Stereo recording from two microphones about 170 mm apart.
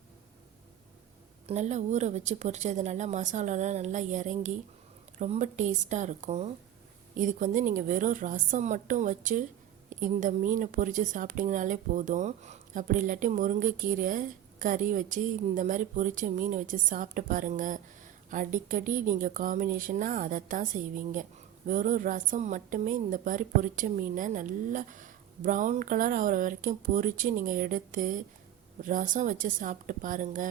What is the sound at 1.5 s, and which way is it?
Speech, 45° right (ahead or behind).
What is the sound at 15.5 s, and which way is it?
A woman's voice, 50° right (ahead or behind).